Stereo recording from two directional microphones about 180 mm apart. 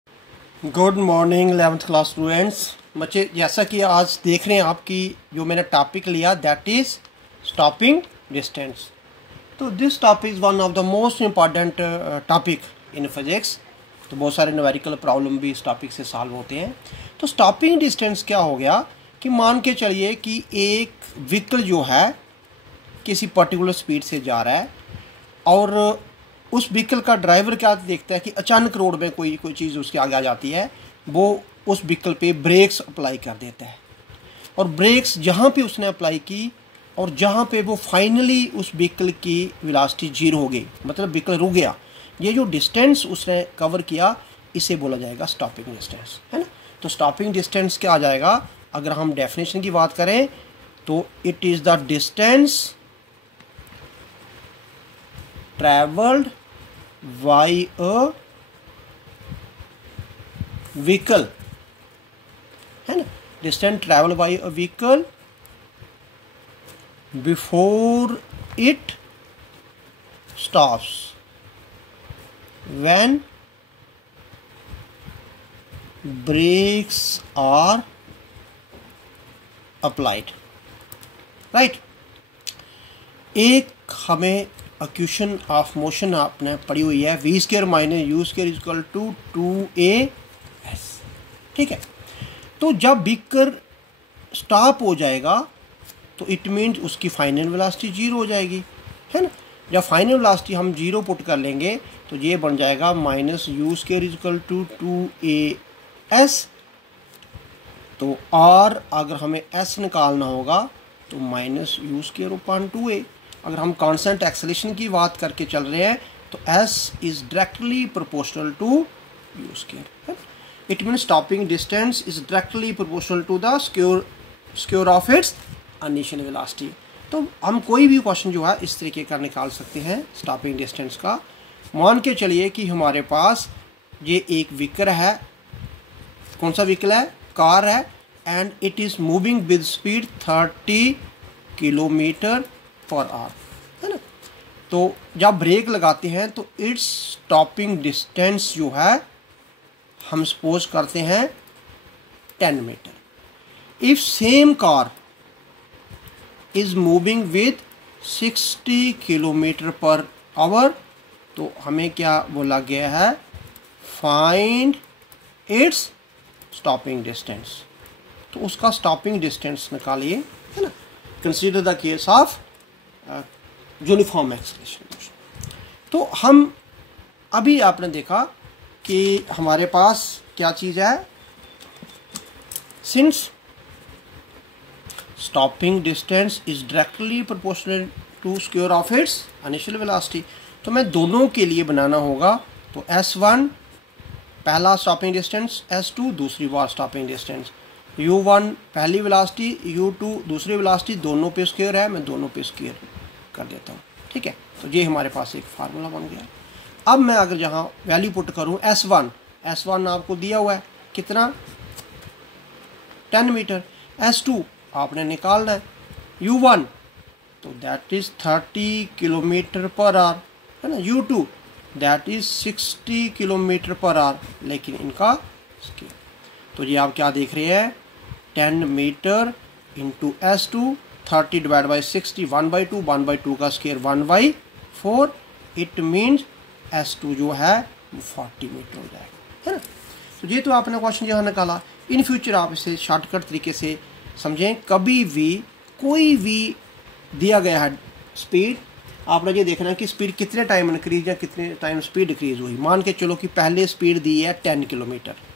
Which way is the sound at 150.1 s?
30° left (ahead or behind).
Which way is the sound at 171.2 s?
30° left (ahead or behind).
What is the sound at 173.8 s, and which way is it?
Speech, 40° left (ahead or behind).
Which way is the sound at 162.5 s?
30° left (ahead or behind).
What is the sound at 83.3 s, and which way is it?
Speech, 35° left (ahead or behind).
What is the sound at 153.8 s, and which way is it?
Speech, 30° left (ahead or behind).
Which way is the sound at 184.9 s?
35° left (ahead or behind).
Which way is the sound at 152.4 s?
30° left (ahead or behind).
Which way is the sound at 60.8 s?
35° left (ahead or behind).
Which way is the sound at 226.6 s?
30° left (ahead or behind).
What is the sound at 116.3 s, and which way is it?
Speech, 30° left (ahead or behind).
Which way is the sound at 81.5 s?
35° left (ahead or behind).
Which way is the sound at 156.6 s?
35° left (ahead or behind).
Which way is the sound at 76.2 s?
40° left (ahead or behind).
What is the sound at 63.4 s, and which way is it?
Speech, 35° left (ahead or behind).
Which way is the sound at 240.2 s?
25° left (ahead or behind).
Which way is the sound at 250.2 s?
20° left (ahead or behind).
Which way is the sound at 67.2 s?
30° left (ahead or behind).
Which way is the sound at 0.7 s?
30° left (ahead or behind).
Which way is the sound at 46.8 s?
30° left (ahead or behind).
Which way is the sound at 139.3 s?
30° left (ahead or behind).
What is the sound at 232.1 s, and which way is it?
Speech, 30° left (ahead or behind).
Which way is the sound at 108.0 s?
40° left (ahead or behind).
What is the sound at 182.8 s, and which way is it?
Speech, 35° left (ahead or behind).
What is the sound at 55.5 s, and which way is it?
Speech, 35° left (ahead or behind).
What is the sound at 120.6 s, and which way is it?
Speech, 30° left (ahead or behind).